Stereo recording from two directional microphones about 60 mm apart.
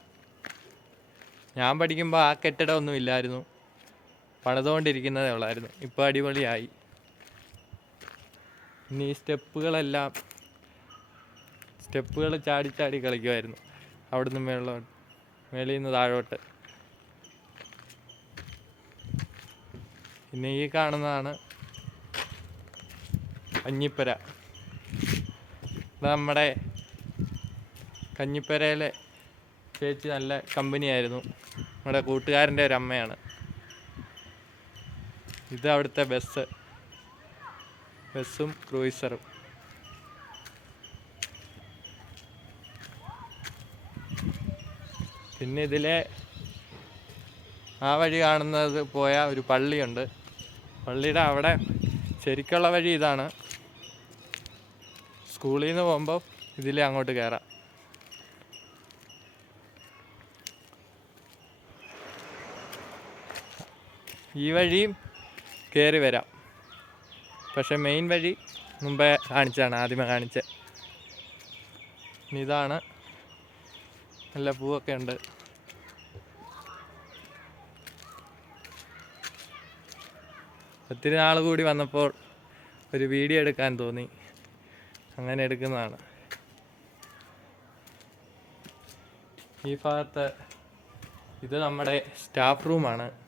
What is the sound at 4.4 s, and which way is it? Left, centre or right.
Speech, centre.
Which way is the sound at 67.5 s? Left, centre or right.
Right.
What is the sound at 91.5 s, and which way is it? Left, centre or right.
Speech, centre.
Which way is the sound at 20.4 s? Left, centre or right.
Right.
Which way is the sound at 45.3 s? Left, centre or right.
Right.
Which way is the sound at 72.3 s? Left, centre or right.
Centre.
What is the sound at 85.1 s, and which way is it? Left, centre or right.
Speech, right.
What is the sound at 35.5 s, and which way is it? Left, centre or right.
Speech, centre.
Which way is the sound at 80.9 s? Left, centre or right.
Right.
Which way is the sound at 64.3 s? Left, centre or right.
Right.